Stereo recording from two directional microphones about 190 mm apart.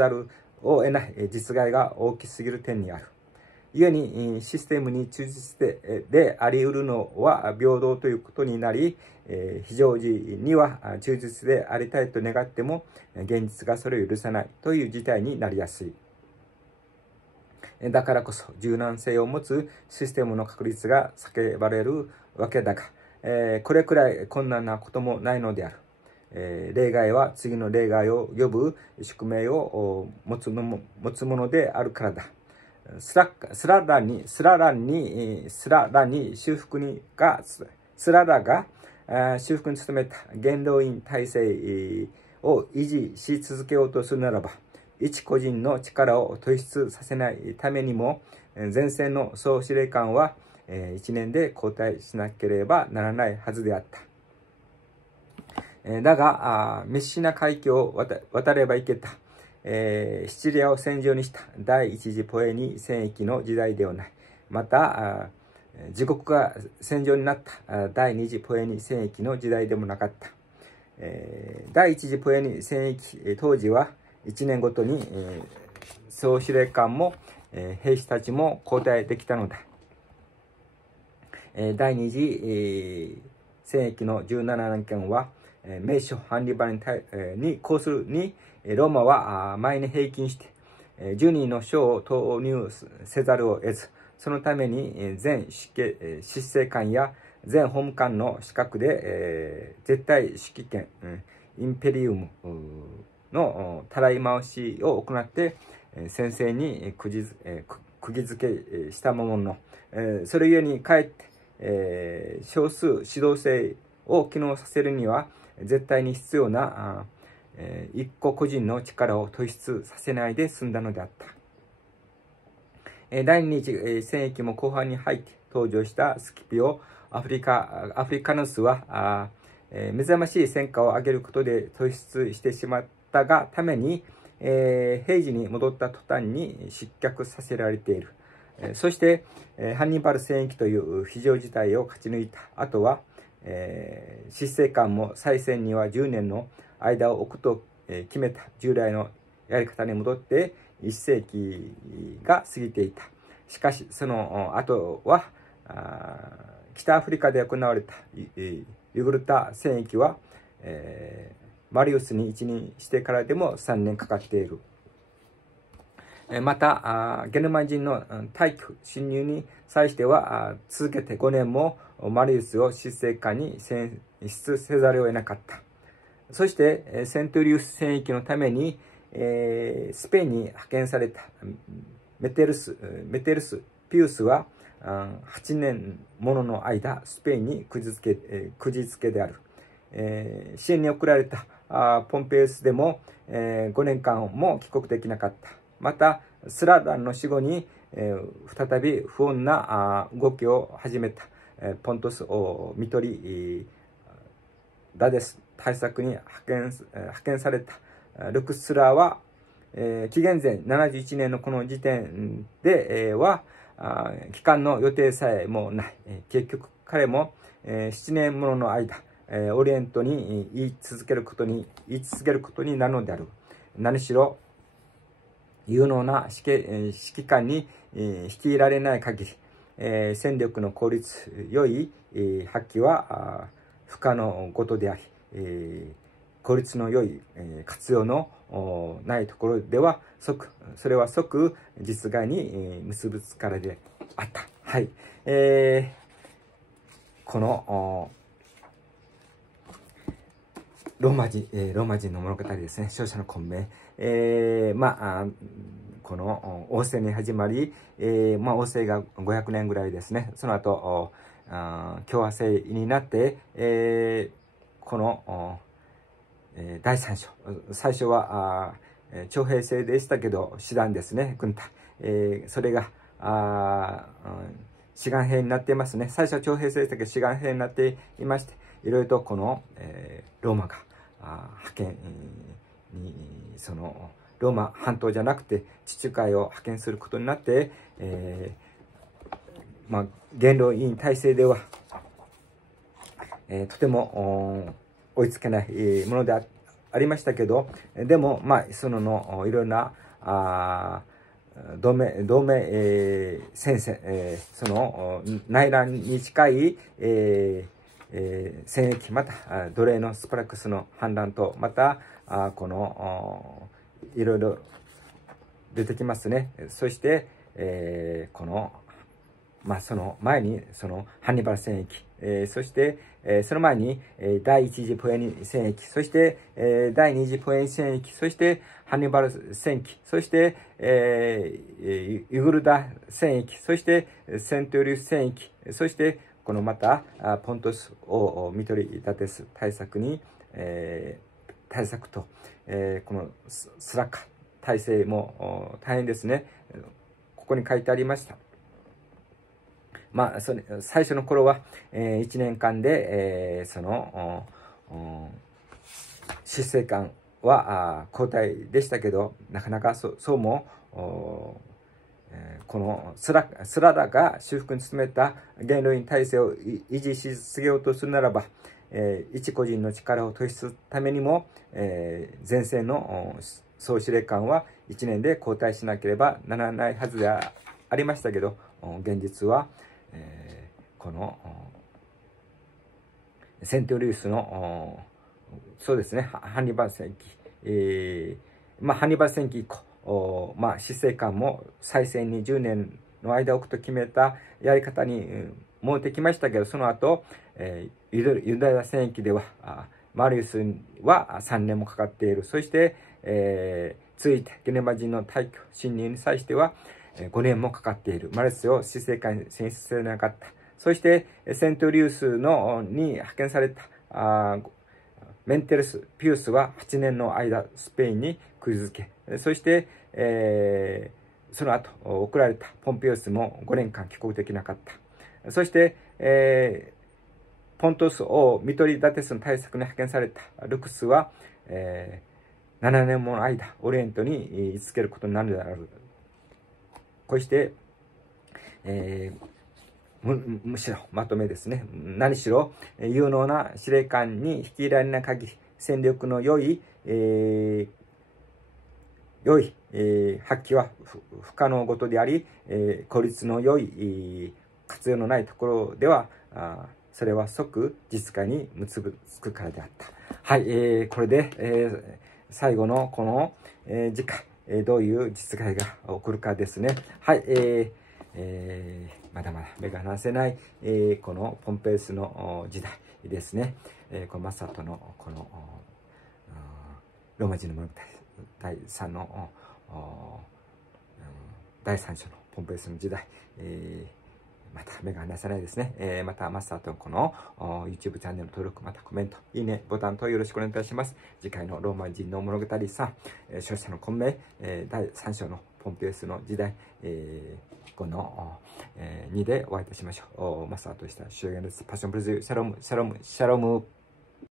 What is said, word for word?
ざるを得ない実害が大きすぎる点にある。故にシステムに忠実で、であり得るのは平等ということになり、非常時には忠実でありたいと願っても現実がそれを許さないという事態になりやすい。だからこそ柔軟性を持つシステムの確立が叫ばれるわけだが、これくらい困難なこともないのである。例外は次の例外を呼ぶ宿命を持つのも持つものであるからだ。すら、すららに、すららに、すららに修復にが、すららが修復に努めた元老院体制を維持し続けようとするならば、一個人の力を突出させないためにも、前線の総司令官はいちねんで交代しなければならないはずであった。だが、メッシナ海峡を渡ればいけた。えー、シチリアを戦場にした第一次ポエニ戦役の時代ではない。また、自国が戦場になった第二次ポエニ戦役の時代でもなかった。えー、第一次ポエニ戦役当時はいちねんごとに、えー、総司令官も、えー、兵士たちも交代できたのだ。えー、第二次、えー、戦役のじゅうななねんは、えー、名所ハンニバルに対、えー、に抗するにローマは毎年平均してじゅうにんの将を投入せざるを得ず、そのために全執政官や全法務官の資格で絶対指揮権、インペリウムのたらい回しを行って先生に釘付けしたものの、それゆえにかえって少数指導性を機能させるには絶対に必要な一個個人の力を突出させないで済んだのであった。第二次戦役も後半に入って登場したスキピオ・アフリカ、アフリカヌスは目覚ましい戦果を上げることで突出してしまったがために、平時に戻った途端に失脚させられている。そしてハンニバル戦役という非常事態を勝ち抜いた後は、執政官も再選にはじゅうねんの間を置くと決めた従来のやり方に戻っていっ世紀が過ぎていた。しかしその後は北アフリカで行われたユグルタ戦役は、えー、マリウスに一任してからでもさんねんかかっている。またゲルマン人の大挙侵入に際しては続けてごねんもマリウスを執政官に選出せざるを得なかった。そしてセントリウス戦役のために、えー、スペインに派遣されたメテルス、メテルス・ピウスははちねんものの間スペインにくじつけ、えー、くじつけである。えー、支援に送られたあポンペウスでも、えー、ごねんかんも帰国できなかった。またスラダンの死後に、えー、再び不穏なあ動きを始めた、えー、ポントスをミトリダデス対策に派遣、派遣されたルクスラーは、えー、紀元前ななじゅういちねんのこの時点で、えー、は帰還の予定さえもない。えー、結局彼も、えー、ななねんものの間、えー、オリエントに言い続けることに言い続けることになるのである。何しろ有能な指揮、指揮官に、えー、率いられない限り、えー、戦力の効率良い、えー、発揮は不可能ことであり、えー、効率の良い、えー、活用のないところでは即それは即実害に、えー、結ぶからであった。はい、えー、このローマ人、えー、ローマ人の物語ですね。勝者の混迷。えー、まあこの王政に始まり、えー、まあ王政がごひゃくねんぐらいですね。その後共和制になって、えー、この えー、だいさん章、最初は徴兵制でしたけど、師団ですね、軍隊。えー、それが、あ志願兵になっていますね。最初は徴兵制でしたけど、志願兵になっていまして、いろいろとこの、えー、ローマが派遣に、その、ローマ半島じゃなくて、地中海を派遣することになって、えー、まあ、元老院体制では、えー、とても追いつけないもので あ, ありましたけど、でも、まあ、そののいろいろなあ同盟、同盟、えー、戦線、えー、その内乱に近い、えーえー、戦役、また奴隷のスパラクスの反乱と、またあこのいろいろ出てきますね。そして、えー、このまあ、その前に、その、ハンニバル戦役、えー、そして、えー、その前に、えー、第一次ポエニ戦役、そして、えー、第二次ポエニ戦役、そして、ハンニバル戦役、そして、えー、ユグルダ戦役、そして、セントリウス戦役、そして、このまた、ポントスを見取り立てす対策に、えー、対策と、えー、このスラッカ体制も大変ですね。ここに書いてありました。まあ、それ最初の頃は、えー、いちねんかんで、えー、その、執政官は交代でしたけど、なかなか そ, そうも、えー、このスラ、スララが修復に努めた元老院体制を維持し続けようとするならば、えー、一個人の力を突出するためにも、えー、前線の総司令官はいちねんで交代しなければならないはずでありましたけど、現実は、えー、このセントリウスのそうですね、ハンニバル戦記、えーまあ、ハンニバル戦記以降、まあ、執政官も再選にじゅうねんの間置くと決めたやり方に戻ってきましたけど、その後、えー、ユダヤ戦役ではマリウスはさんねんもかかっている。そして、えー、続いてゲネバ人の大挙侵入に際してはごねんもかかっている。マリウスを執政官に選出されなかった。そして、セントリウスのに派遣されたあメンテルス・ピウスははちねんの間、スペインにくぎづけ。そして、えー、その後、送られたポンピウスもごねんかん帰国できなかった。そして、えー、ポントス王ミトリダテスの対策に派遣されたルクスは、えー、ななねんもの間、オリエントに居つけることになるである。こうして、えー、む, むしろまとめですね。何しろ有能な司令官に率いられない限り、戦力の良い、えー、良い、えー、発揮は不可能事であり、えー、効率の良い、えー、活用のないところでは、あそれは即実化に結びつくからであった。はい、えー、これで、えー、最後のこの、えー、次回、どういう実害が起こるかですね。はい、えーえー、まだまだ目が離せない、えー、このポンペウスの時代ですね。えー、このマサトのこのローマ人の物語だいさんのだいさん章のポンペウスの時代、えー、また目が離せないですね。えー、またマサトのこの YouTube チャンネル登録、またコメント、いいねボタンとよろしくお願いいたします。次回のローマ人の物語さん、えー、勝者の混迷、えー、だいさん章のポンペウスの時代、えー、この、えー、にでお会いいたしましょう。マサトでした。シューゲンです。パッションプレゼン、シャロム、シャロム、シャロム。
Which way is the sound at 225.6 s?
15° right (ahead or behind).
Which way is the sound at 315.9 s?
15° right (ahead or behind).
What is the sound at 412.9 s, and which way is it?
Speech, 10° right (ahead or behind).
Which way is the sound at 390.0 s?
5° right (ahead or behind).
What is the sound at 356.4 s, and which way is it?
Speech, 15° right (ahead or behind).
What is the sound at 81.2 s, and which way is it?
Speech, 15° right (ahead or behind).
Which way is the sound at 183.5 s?
15° right (ahead or behind).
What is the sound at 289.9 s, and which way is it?
Speech, 10° right (ahead or behind).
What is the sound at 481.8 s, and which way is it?
Speech, 10° right (ahead or behind).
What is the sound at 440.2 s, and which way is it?
Speech, 10° right (ahead or behind).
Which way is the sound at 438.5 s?
15° right (ahead or behind).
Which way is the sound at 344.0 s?
10° right (ahead or behind).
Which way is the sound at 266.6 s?
10° right (ahead or behind).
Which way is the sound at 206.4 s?
15° right (ahead or behind).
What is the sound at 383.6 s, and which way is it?
Speech, 10° right (ahead or behind).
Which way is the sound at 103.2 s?
10° right (ahead or behind).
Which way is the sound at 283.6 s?
15° right (ahead or behind).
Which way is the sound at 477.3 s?
15° right (ahead or behind).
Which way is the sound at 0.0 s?
20° right (ahead or behind).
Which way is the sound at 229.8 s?
15° right (ahead or behind).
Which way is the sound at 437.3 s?
10° right (ahead or behind).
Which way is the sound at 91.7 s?
10° right (ahead or behind).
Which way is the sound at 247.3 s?
10° right (ahead or behind).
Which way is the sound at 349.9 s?
10° right (ahead or behind).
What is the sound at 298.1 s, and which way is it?
Speech, 15° right (ahead or behind).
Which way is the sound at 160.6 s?
10° right (ahead or behind).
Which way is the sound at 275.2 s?
10° right (ahead or behind).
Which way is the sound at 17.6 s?
20° right (ahead or behind).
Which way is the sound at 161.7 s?
10° right (ahead or behind).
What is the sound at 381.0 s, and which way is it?
Speech, 5° right (ahead or behind).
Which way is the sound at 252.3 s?
10° right (ahead or behind).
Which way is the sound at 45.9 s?
20° right (ahead or behind).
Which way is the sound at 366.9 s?
15° right (ahead or behind).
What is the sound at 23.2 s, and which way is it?
Speech, 15° right (ahead or behind).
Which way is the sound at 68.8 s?
15° right (ahead or behind).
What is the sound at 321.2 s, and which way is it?
Speech, 10° right (ahead or behind).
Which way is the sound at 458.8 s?
15° right (ahead or behind).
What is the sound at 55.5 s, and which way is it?
Speech, 15° right (ahead or behind).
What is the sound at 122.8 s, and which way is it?
Speech, 10° right (ahead or behind).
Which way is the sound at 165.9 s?
5° right (ahead or behind).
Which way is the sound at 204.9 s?
15° right (ahead or behind).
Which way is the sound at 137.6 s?
10° right (ahead or behind).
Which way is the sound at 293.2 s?
15° right (ahead or behind).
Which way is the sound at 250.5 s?
15° right (ahead or behind).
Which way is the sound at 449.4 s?
10° right (ahead or behind).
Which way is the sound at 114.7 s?
10° right (ahead or behind).